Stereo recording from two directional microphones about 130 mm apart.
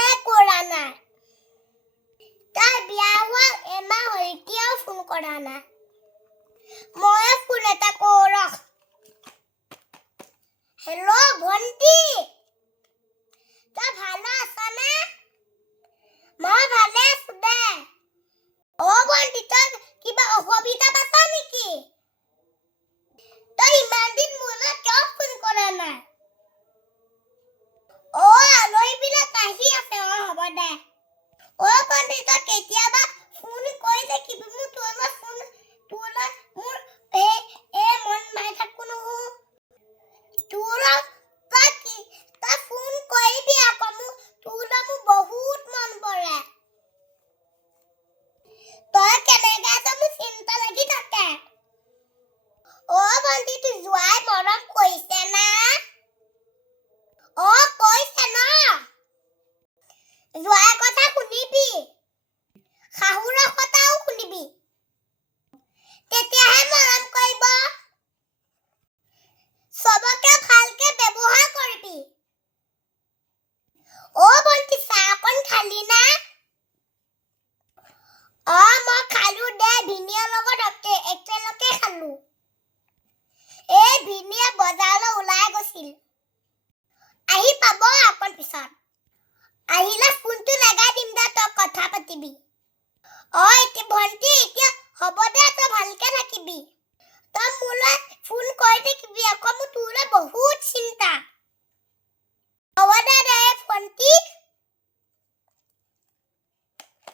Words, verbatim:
কৰা নাই তাই বিয়া হোৱা এমাহ হ'ল এতিয়াও ফোন কৰা নাই মই ফোন এটা কৰোঁ হেল্ল' ভন্টি তই ভালো আছনে মই ভালে আছো দে অ ভন্টি তই কিবা অসুবিধা পাইছ নেকি তই ইমান দিন মোলৈ কিয় ফোন কৰা নাই অ আলহীবিলাক আহি আছে অ হ'ব দে অ ভন্টি তই কেতিয়াবা ফোন কৰি থাকিবি মোৰ তোলৈ ফোন তোলৈ মোৰ এ এ মন মাৰি থাকো নহয় তোলৈ তই কি তই ফোন কৰিবি আকৌ মোৰ তোলৈ মোৰ বহুত মন পৰে তই কেনেকৈ আছ মোৰ চিন্তা লাগি থাকে অ ভন্টি তোৰ জোৱাই মৰম কৰিছে না অ কৈছে ন জোৱাই কথা শুনিবি শাহুৰৰ কথাও শুনিবি তেতিয়াহে মৰম কৰিব সবকে ভালকে ব্যৱহাৰ কৰিবি অ ভন্টি চাহকণ খালি না অ মই খালো দে ভিনিয়াৰ লগত একেলগে খালো এই ভিনিয়ে বজাৰলৈ ওলাই গৈছিল আহি পাব অকণ পিছত আহিলে ফোনটো লগাই দিম দে তই কথা পাতিবি অ এতিয়া ভন্টি এতিয়া হ'ব দে তই ভালকে থাকিবি তই মোলৈ ফোন কৰি থাকিবি আকৌ মোৰ তোলৈ বহুত চিন্তা হ'ব দে দে ভন্টি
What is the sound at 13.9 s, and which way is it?
A child's voice, 5° left (ahead or behind).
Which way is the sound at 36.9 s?
40° left (ahead or behind).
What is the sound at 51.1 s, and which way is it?
Babbling, 40° left (ahead or behind).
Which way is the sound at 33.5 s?
40° left (ahead or behind).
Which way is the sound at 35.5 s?
10° left (ahead or behind).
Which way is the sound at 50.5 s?
40° left (ahead or behind).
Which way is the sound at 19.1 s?
30° left (ahead or behind).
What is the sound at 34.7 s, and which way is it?
Speech, 10° left (ahead or behind).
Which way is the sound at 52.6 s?
Centre (ahead or behind).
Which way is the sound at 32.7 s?
40° left (ahead or behind).